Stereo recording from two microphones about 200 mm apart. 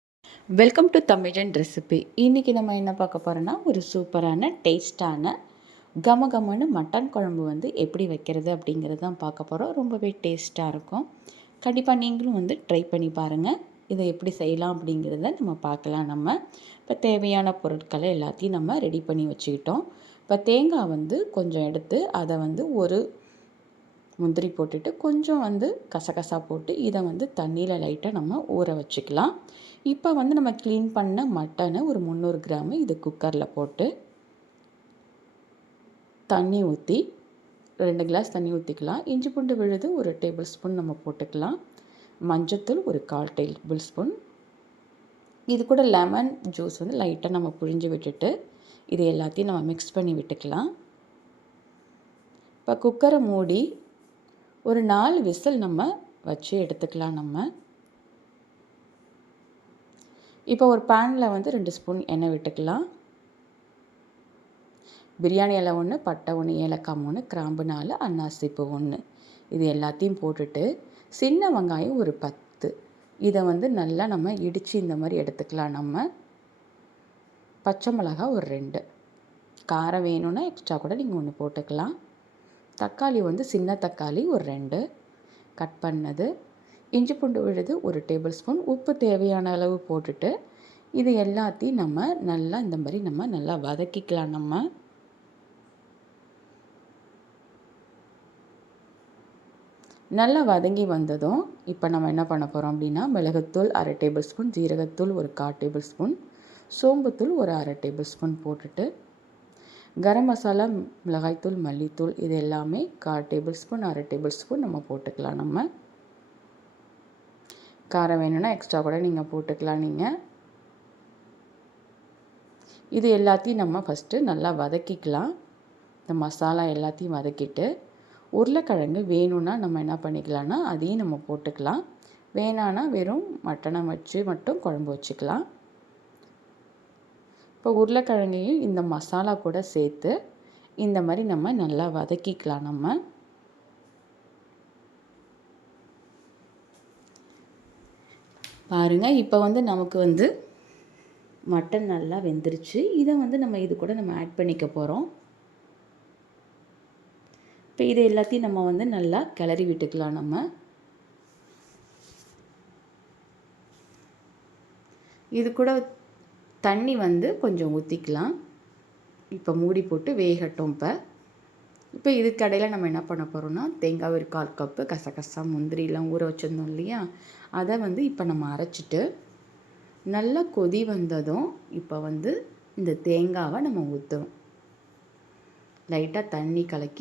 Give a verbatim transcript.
Welcome to தமிழன் recipe. இன்றைக்கி நம்ம என்ன பார்க்க போகிறோன்னா, ஒரு சூப்பரான டேஸ்ட்டான கமகமன்னு மட்டன் குழம்பு வந்து எப்படி வைக்கிறது அப்படிங்கிறது தான் பார்க்க போகிறோம். ரொம்பவே டேஸ்ட்டாக இருக்கும். கண்டிப்பாக நீங்களும் வந்து ட்ரை பண்ணி பாருங்கள். இதை எப்படி செய்யலாம் அப்படிங்கிறத நம்ம பார்க்கலாம். நம்ம இப்போ தேவையான பொருட்களை எல்லாத்தையும் நம்ம ரெடி பண்ணி வச்சுக்கிட்டோம். இப்போ தேங்காய் வந்து கொஞ்சம் எடுத்து அதை வந்து ஒரு முந்திரி போட்டுட்டு கொஞ்சம் வந்து கசகசா போட்டு இதை வந்து தண்ணியில் லைட்டாக நம்ம ஊற வச்சுக்கலாம். இப்போ வந்து நம்ம க்ளீன் பண்ண மட்டனை ஒரு முந்நூறு கிராமு இது குக்கரில் போட்டு தண்ணி ஊற்றி ரெண்டு கிளாஸ் தண்ணி ஊற்றிக்கலாம். இஞ்சி பூண்டு விழுது ஒரு டேபிள் ஸ்பூன் நம்ம போட்டுக்கலாம். மஞ்சத்தூள் ஒரு கால் டேபிள் ஸ்பூன். இது கூட லெமன் ஜூஸ் வந்து லைட்டாக நம்ம புழிஞ்சு விட்டுட்டு இது எல்லாத்தையும் நம்ம மிக்ஸ் பண்ணி விட்டுக்கலாம். இப்போ குக்கரை மூடி ஒரு நாலு விசில் நம்ம வச்சு எடுத்துக்கலாம். நம்ம இப்போ ஒரு பேனில் வந்து ரெண்டு ஸ்பூன் எண்ணெய் விட்டுக்கலாம். பிரியாணி இலை ஒன்று, பட்டை ஒன்று, ஏலக்காய் மூணு, கிராம்பு நாலு, அன்னாசிப்பூ ஒன்று, இது எல்லாத்தையும் போட்டுட்டு சின்ன வெங்காயம் ஒரு பத்து, இதை வந்து நல்லா நம்ம இடித்து இந்த மாதிரி எடுத்துக்கலாம். நம்ம பச்சை மிளகா ஒரு ரெண்டு, காரம் வேணும்னா எக்ஸ்ட்ரா கூட நீங்கள் ஒன்று போட்டுக்கலாம். தக்காளி வந்து சின்ன தக்காளி ஒரு ரெண்டு கட் பண்ணது, இஞ்சி பூண்டு விழுது ஒரு டேபிள் ஸ்பூன், உப்பு தேவையான அளவு போட்டுட்டு இது எல்லாத்தையும் நம்ம நல்லா இந்த மாதிரி நம்ம நல்லா வதக்கிக்கலாம். நம்ம நல்லா வதங்கி வந்ததும் இப்போ நம்ம என்ன பண்ண போகிறோம் அப்படின்னா, மிளகுத்தூள் அரை டேபிள் ஸ்பூன், ஜீரகத்தூள் ஒரு கால் டேபிள் ஸ்பூன், சோம்புத்தூள் ஒரு அரை டேபிள் ஸ்பூன் போட்டுட்டு கரம் மசாலா, மிளகாய்த்தூள், மல்லித்தூள் இது எல்லாமே கால் டேபிள் ஸ்பூன் அரை டேபிள் ஸ்பூன் நம்ம போட்டுக்கலாம். நம்ம காரம் வேணும்னா எக்ஸ்ட்ரா கூட நீங்கள் போட்டுக்கலாம். நீங்கள் இது எல்லாத்தையும் நம்ம ஃபஸ்ட்டு நல்லா வதக்கிக்கலாம். இந்த மசாலா எல்லாத்தையும் வதக்கிட்டு உருளைக்கிழங்கு வேணும்னா நம்ம என்ன பண்ணிக்கலாம்னா அதையும் நம்ம போட்டுக்கலாம். வேணான்னா வெறும் மட்டனை வச்சு மட்டும் குழம்பு வச்சுக்கலாம். இப்போ உருளைக்கிழங்கையும் இந்த மசாலா கூட சேர்த்து இந்த மாதிரி நம்ம நல்லா வதக்கிக்கலாம். நம்ம பாருங்கள், இப்போ வந்து நமக்கு வந்து மட்டன் நல்லா வெந்துருச்சு. இதை வந்து நம்ம இது கூட நம்ம ஆட் பண்ணிக்க போகிறோம். இப்போ இதை எல்லாத்தையும் நம்ம வந்து நல்லா கிளறி விட்டுக்கலாம். நம்ம இது கூட தண்ணி வந்து கொஞ்சம் ஊற்றிக்கலாம். இப்போ மூடி போட்டு வேகட்டும். இப்போ இப்போ இதுக்கடையில் நம்ம என்ன பண்ண போகிறோம்னா, தேங்காய் ஒரு கால் கப்பு, கசகசா முந்திரிலாம் ஊற வச்சுருந்தோம் இல்லையா, அதை வந்து இப்போ நம்ம அரைச்சிட்டு நல்லா கொதி வந்ததும் இப்போ வந்து இந்த தேங்காவை நம்ம ஊற்றுறோம். லைட்டாக தண்ணி கலக்கி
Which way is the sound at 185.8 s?
15° right (ahead or behind).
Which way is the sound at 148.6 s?
25° right (ahead or behind).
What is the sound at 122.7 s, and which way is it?
A woman's voice, 20° right (ahead or behind).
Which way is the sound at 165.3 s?
15° right (ahead or behind).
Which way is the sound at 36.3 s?
20° right (ahead or behind).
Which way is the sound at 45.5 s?
20° right (ahead or behind).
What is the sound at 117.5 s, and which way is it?
Speech, 15° right (ahead or behind).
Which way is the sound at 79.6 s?
20° right (ahead or behind).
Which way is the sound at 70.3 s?
15° right (ahead or behind).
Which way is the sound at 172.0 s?
15° right (ahead or behind).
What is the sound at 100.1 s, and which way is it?
A woman's voice, 20° right (ahead or behind).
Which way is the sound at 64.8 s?
20° right (ahead or behind).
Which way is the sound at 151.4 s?
35° right (ahead or behind).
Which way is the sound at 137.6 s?
20° right (ahead or behind).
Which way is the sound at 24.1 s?
15° right (ahead or behind).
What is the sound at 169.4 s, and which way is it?
A woman's voice, 15° right (ahead or behind).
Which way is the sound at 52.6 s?
25° right (ahead or behind).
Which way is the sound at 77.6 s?
15° right (ahead or behind).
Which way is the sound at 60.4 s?
20° right (ahead or behind).